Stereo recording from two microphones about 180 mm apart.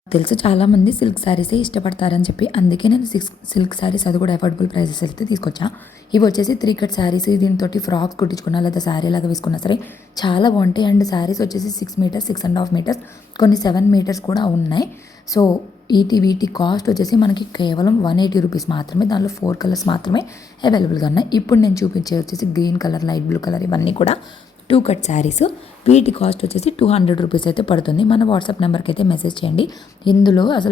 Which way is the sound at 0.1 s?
30° left (ahead or behind).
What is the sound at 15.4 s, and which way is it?
A woman's voice, 20° left (ahead or behind).